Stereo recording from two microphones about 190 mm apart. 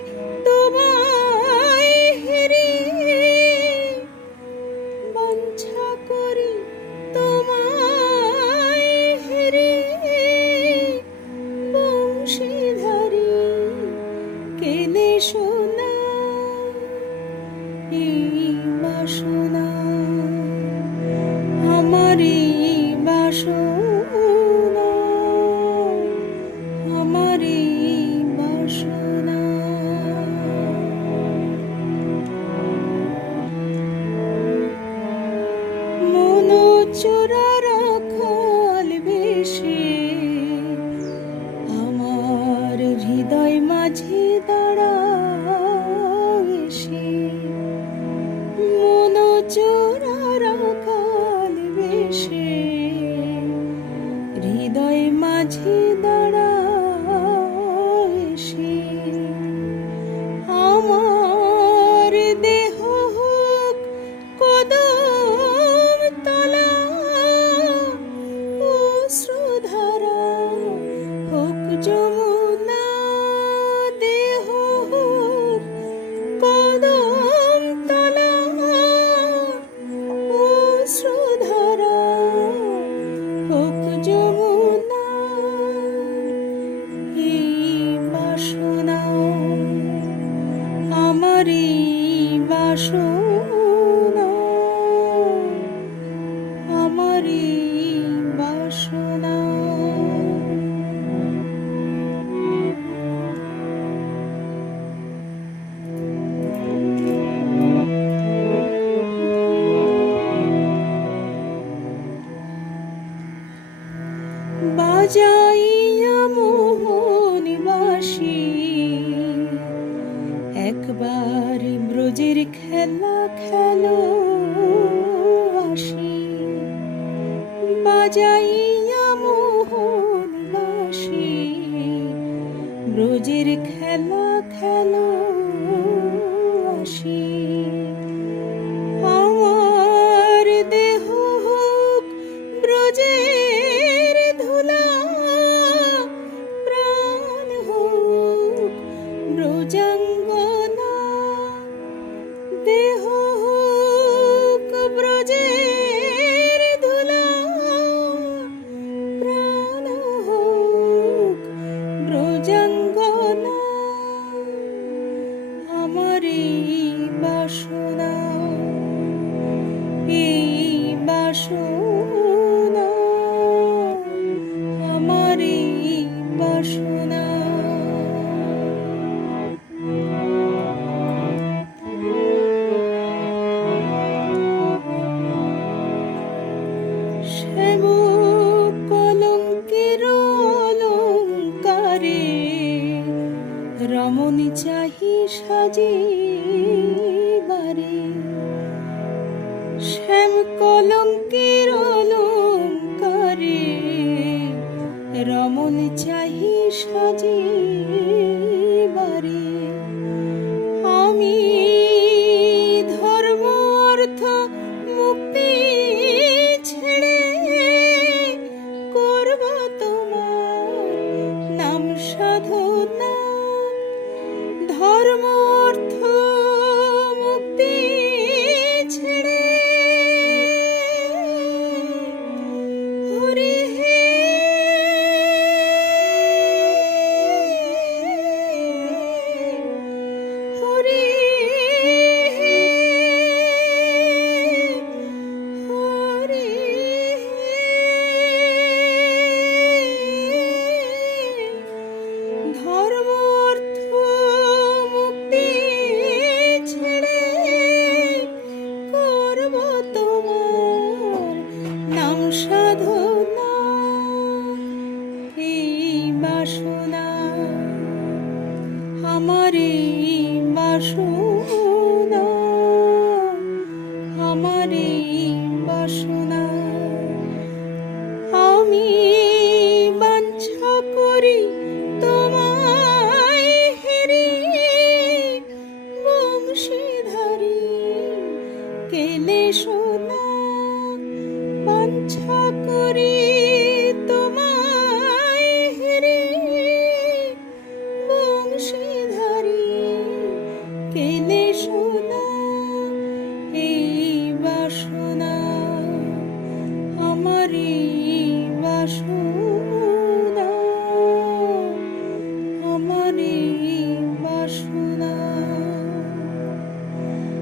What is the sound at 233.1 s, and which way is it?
Music, 55° left (ahead or behind).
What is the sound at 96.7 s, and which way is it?
Music, 55° left (ahead or behind).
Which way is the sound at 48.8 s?
55° left (ahead or behind).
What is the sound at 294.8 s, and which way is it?
Music, 55° left (ahead or behind).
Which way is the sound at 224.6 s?
70° left (ahead or behind).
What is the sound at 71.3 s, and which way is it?
Music, 60° left (ahead or behind).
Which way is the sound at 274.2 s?
50° left (ahead or behind).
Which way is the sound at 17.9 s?
55° left (ahead or behind).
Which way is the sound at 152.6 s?
50° left (ahead or behind).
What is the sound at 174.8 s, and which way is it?
Music, 50° left (ahead or behind).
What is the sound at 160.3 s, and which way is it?
Humming, 50° left (ahead or behind).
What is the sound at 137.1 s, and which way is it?
Music, 50° left (ahead or behind).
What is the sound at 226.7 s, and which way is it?
Music, 55° left (ahead or behind).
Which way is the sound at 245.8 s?
55° left (ahead or behind).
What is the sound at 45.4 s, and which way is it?
Music, 50° left (ahead or behind).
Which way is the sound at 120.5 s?
55° left (ahead or behind).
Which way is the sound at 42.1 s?
55° left (ahead or behind).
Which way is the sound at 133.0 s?
55° left (ahead or behind).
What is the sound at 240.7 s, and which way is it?
Music, 55° left (ahead or behind).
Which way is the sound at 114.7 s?
55° left (ahead or behind).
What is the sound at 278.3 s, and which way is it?
Music, 60° left (ahead or behind).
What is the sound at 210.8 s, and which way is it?
Music, 60° left (ahead or behind).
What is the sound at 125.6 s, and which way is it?
Music, 50° left (ahead or behind).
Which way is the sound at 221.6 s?
55° left (ahead or behind).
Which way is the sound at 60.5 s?
60° left (ahead or behind).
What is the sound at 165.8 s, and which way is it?
Music, 55° left (ahead or behind).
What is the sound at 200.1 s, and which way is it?
Music, 60° left (ahead or behind).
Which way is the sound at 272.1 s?
55° left (ahead or behind).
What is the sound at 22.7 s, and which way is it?
Music, 55° left (ahead or behind).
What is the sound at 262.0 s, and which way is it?
Music, 60° left (ahead or behind).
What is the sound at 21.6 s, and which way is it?
Music, 55° left (ahead or behind).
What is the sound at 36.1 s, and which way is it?
Music, 50° left (ahead or behind).